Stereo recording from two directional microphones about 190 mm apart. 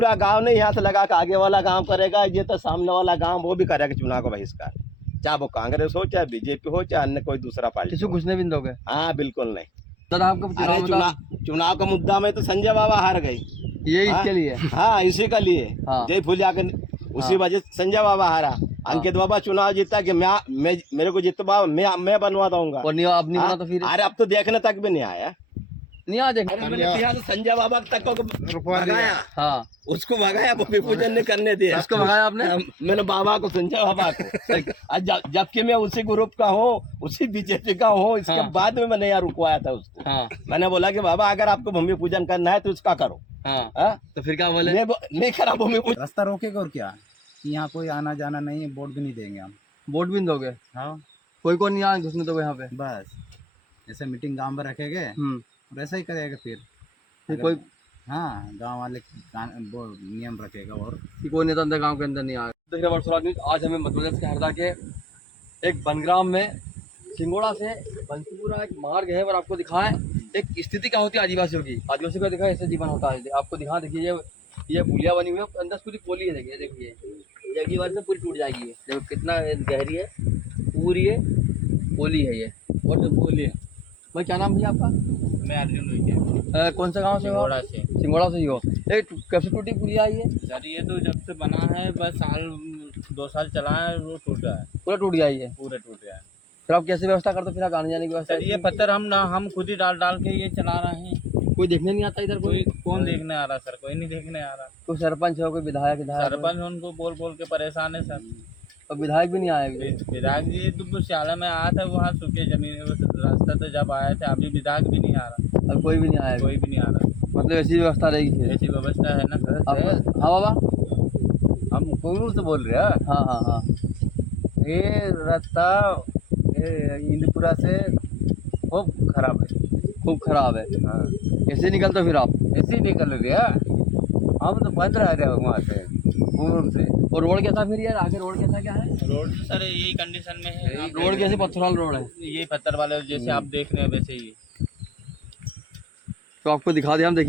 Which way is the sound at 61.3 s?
5° right (ahead or behind).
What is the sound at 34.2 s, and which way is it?
Speech, 50° left (ahead or behind).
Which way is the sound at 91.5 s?
30° right (ahead or behind).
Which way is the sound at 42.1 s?
20° left (ahead or behind).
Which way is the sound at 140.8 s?
45° left (ahead or behind).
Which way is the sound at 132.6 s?
30° left (ahead or behind).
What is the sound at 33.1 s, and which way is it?
A man's voice, 10° left (ahead or behind).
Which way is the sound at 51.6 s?
15° right (ahead or behind).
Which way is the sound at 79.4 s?
Centre (ahead or behind).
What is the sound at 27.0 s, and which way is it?
Speech, 40° right (ahead or behind).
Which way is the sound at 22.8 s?
5° left (ahead or behind).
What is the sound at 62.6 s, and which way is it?
Speech, 25° left (ahead or behind).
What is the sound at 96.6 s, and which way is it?
A man's voice, 5° left (ahead or behind).